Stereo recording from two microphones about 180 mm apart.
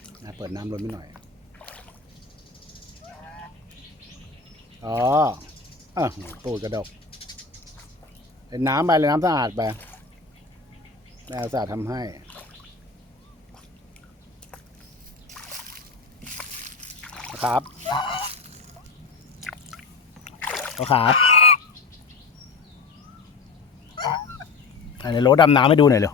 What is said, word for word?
นะเปิดน้ำล้นไม่หน่อยอ๋อเออตูดกระดกเป็นน้ำไปเลยน้ำสะอาดไปแม่สะอาดทำให้ครับครับในรถดำน้ำให้ดูหน่อยเร็ว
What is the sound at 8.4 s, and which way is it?
Speech, 20° right (ahead or behind).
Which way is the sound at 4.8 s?
15° right (ahead or behind).